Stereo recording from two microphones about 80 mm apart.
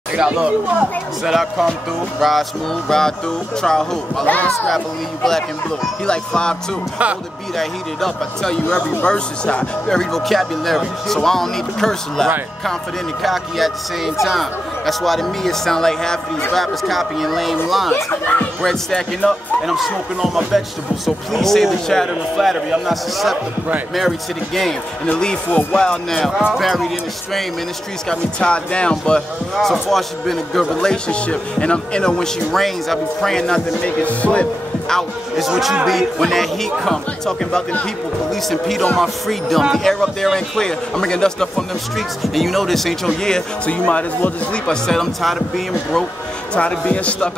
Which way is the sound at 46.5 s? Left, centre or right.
Centre.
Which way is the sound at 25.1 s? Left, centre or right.
Centre.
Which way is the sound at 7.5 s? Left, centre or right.
Centre.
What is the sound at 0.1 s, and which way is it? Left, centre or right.
Speech, centre.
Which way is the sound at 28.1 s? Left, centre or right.
Centre.